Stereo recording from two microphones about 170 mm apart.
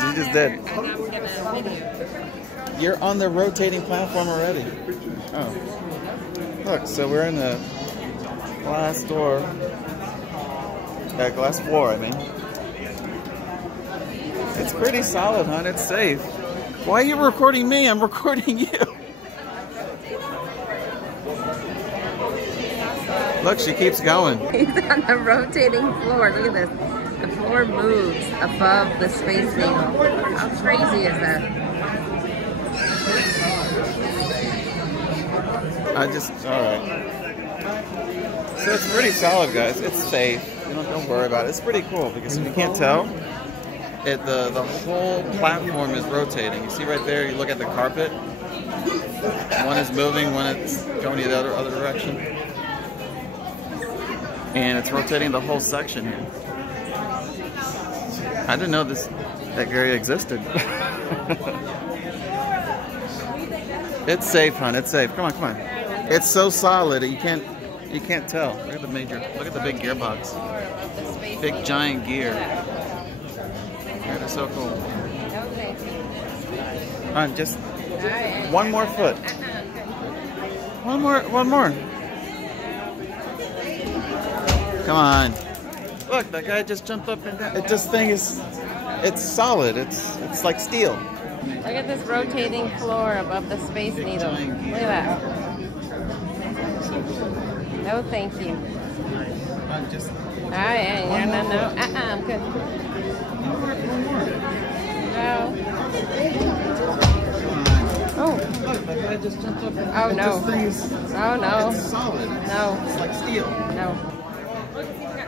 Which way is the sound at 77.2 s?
5° left (ahead or behind).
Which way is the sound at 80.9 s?
5° left (ahead or behind).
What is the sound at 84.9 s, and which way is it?
Speech, 30° left (ahead or behind).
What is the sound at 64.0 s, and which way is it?
Speech, centre (ahead or behind).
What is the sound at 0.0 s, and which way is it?
Speech, 15° left (ahead or behind).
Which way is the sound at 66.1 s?
25° left (ahead or behind).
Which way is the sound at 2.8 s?
35° left (ahead or behind).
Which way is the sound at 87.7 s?
30° left (ahead or behind).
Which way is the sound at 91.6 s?
5° right (ahead or behind).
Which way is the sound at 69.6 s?
Centre (ahead or behind).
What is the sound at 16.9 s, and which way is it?
Speech, 20° left (ahead or behind).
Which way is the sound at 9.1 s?
10° left (ahead or behind).